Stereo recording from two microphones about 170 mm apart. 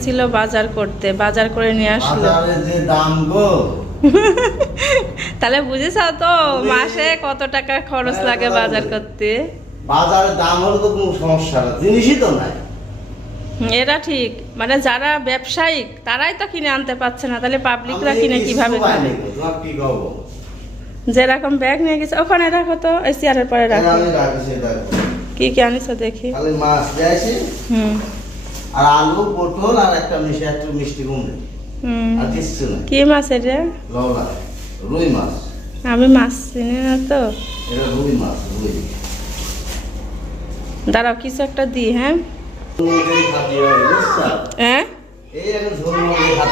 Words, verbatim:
ছিল বাজার করতে, বাজার করে নিয়ে আসলো। বাজারে যে দাম গো তাহলে বুঝেছো তো মাসে কত টাকা খরচ লাগে বাজার করতে। বাজারের দাম হলো তো কোনো সমস্যা না, জিনিসই তো নাই। এটা ঠিক, মানে যারা ব্যবসায়িক তারাই তো কিনে আনতে পারছে না, তাহলে পাবলিকরা কিনে কিভাবে খাবে? যেরকম ব্যাগ নিয়ে গেছে ওখানে রাখো তো, এই চেয়ারের পরে রাখো। কি কি আনিছো দেখি? খালি মাছ যাইছে, হুম, আর আলু, পটল আর একটা মিষ্টি, একটু মিষ্টি কুমড়ো, হুম, আর কিছু না। কি মাছ এটা? লওলা, রুই মাছ। আমি মাছ চিনি না তো। এটা রুই মাছ, রুই। দাঁড়াও কিছু একটা দি। হ্যাঁ, হ্যাঁ, এই এখন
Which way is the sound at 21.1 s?
10° left (ahead or behind).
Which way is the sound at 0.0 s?
Centre (ahead or behind).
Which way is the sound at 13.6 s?
Centre (ahead or behind).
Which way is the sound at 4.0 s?
5° left (ahead or behind).